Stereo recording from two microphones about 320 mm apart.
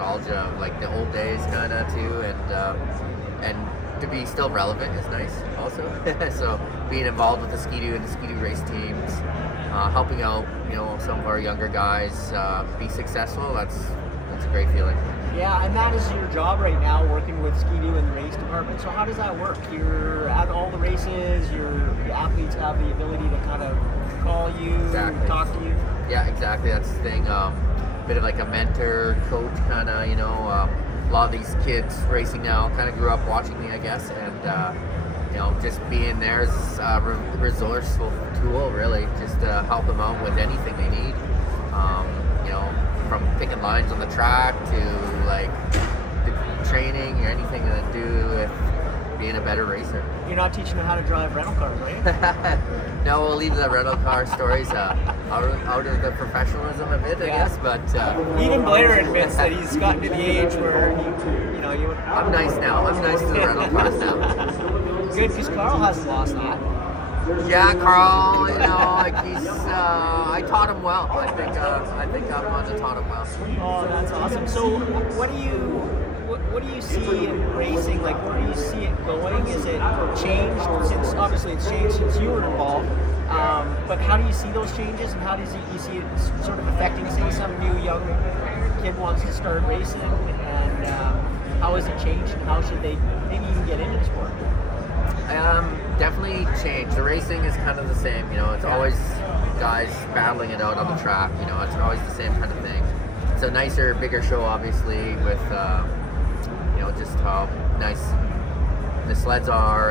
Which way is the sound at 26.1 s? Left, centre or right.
Centre.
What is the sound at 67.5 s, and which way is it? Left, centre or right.
Speech, centre.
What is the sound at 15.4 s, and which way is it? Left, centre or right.
Speech, centre.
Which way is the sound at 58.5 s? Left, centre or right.
Centre.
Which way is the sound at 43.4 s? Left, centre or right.
Centre.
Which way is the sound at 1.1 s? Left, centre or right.
Centre.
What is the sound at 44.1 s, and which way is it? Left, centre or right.
Speech, centre.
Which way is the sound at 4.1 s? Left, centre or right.
Centre.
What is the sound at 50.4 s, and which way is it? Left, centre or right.
Speech, centre.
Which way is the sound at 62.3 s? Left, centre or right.
Centre.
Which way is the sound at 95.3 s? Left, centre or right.
Centre.